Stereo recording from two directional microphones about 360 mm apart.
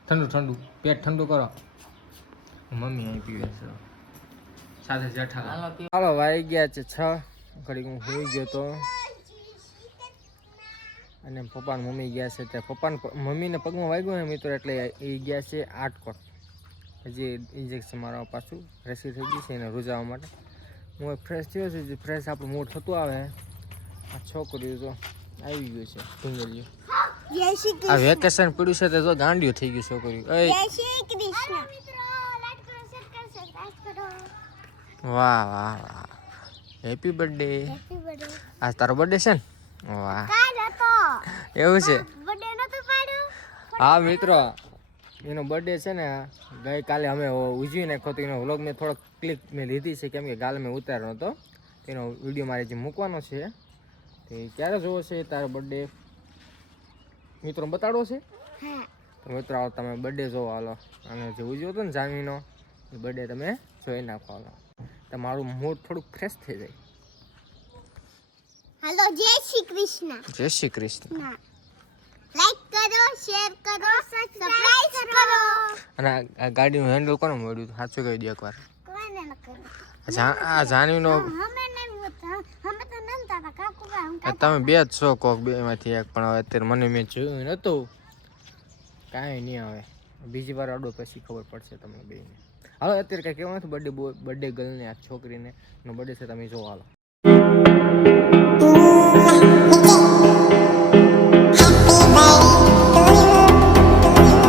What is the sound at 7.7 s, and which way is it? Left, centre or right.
Speech, centre.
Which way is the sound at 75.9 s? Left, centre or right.
Left.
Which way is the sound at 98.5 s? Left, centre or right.
Centre.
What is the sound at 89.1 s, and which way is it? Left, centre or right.
Speech, centre.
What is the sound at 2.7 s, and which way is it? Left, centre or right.
Speech, centre.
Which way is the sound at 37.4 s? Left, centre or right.
Left.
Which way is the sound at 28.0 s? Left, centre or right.
Left.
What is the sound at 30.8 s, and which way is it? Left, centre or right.
A child's voice, centre.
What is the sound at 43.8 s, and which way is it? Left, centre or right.
Speech, centre.